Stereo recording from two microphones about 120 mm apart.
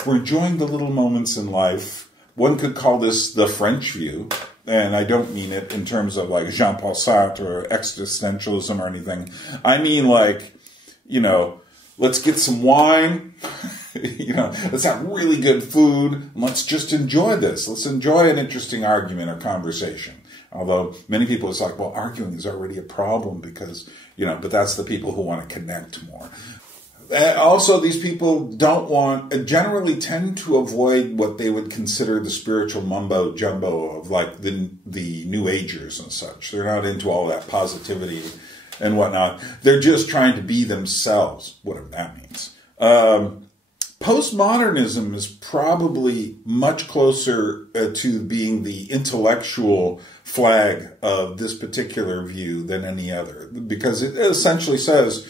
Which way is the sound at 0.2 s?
35° left (ahead or behind).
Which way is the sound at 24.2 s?
35° left (ahead or behind).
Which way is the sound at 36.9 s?
35° left (ahead or behind).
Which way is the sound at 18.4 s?
40° left (ahead or behind).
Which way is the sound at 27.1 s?
40° left (ahead or behind).